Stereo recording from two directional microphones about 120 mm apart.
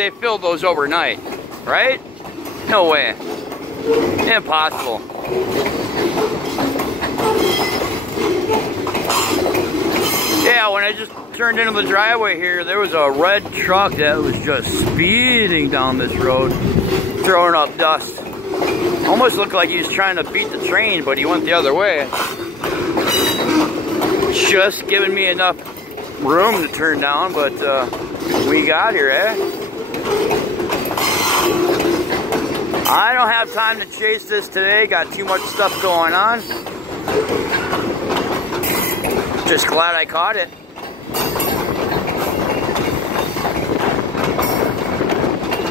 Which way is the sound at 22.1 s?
20° left (ahead or behind).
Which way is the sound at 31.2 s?
30° left (ahead or behind).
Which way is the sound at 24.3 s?
10° right (ahead or behind).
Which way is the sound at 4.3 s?
20° right (ahead or behind).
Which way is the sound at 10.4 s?
15° right (ahead or behind).